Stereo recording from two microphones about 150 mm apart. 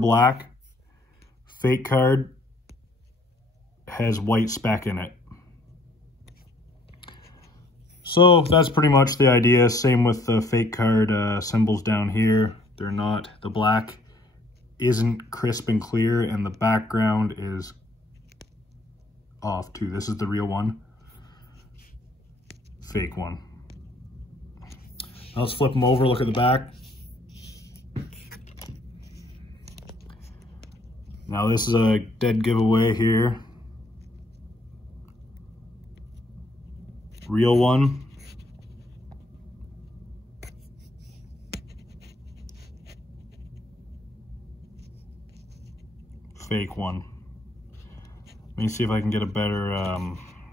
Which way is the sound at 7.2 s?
20° left (ahead or behind).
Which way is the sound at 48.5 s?
20° left (ahead or behind).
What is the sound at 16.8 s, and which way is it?
Speech, 25° left (ahead or behind).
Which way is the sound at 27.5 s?
20° left (ahead or behind).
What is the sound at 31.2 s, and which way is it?
Speech, 25° left (ahead or behind).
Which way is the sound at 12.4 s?
40° left (ahead or behind).